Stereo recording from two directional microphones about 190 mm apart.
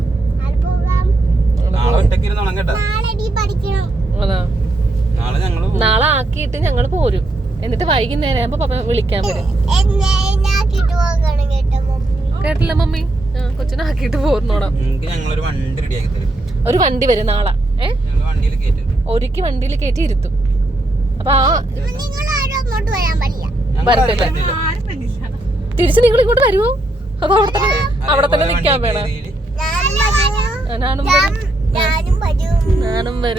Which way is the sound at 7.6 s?
25° right (ahead or behind).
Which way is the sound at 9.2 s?
Centre (ahead or behind).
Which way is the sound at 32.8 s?
20° right (ahead or behind).